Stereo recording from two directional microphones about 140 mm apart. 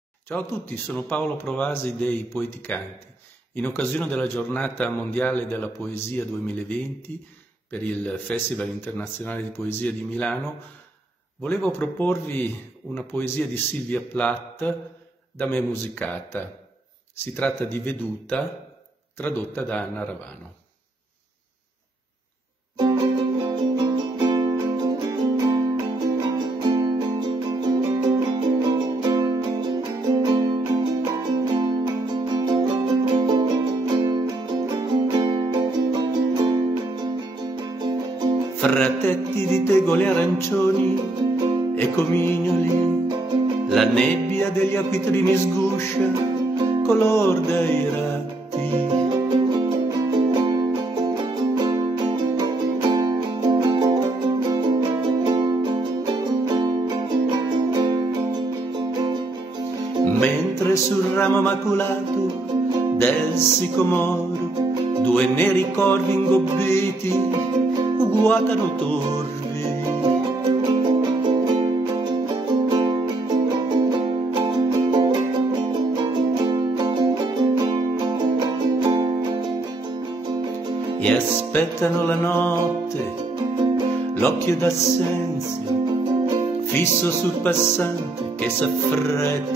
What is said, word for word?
Ciao a tutti, sono Paolo Provasi dei Poeticanti. In occasione della Giornata Mondiale della Poesia duemilaventi per il Festival Internazionale di Poesia di Milano, volevo proporvi una poesia di Sylvia Plath da me musicata. Si tratta di Veduta, tradotta da Anna Ravano. Fra tetti di tegole arancioni e comignoli, la nebbia degli acquitrini sguscia color dei ratti. Mentre sul ramo maculato del sicomoro due neri corvi ingobbiti guatano torvi. E aspettano la notte, l'occhio d'assenzio fisso sul passante che s'affretta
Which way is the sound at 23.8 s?
30° right (ahead or behind).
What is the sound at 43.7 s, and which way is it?
Music, centre (ahead or behind).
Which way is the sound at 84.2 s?
20° left (ahead or behind).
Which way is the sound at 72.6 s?
30° right (ahead or behind).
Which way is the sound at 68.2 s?
15° left (ahead or behind).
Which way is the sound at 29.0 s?
25° right (ahead or behind).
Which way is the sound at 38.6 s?
15° left (ahead or behind).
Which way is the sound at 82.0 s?
15° left (ahead or behind).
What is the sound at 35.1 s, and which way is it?
Music, 30° right (ahead or behind).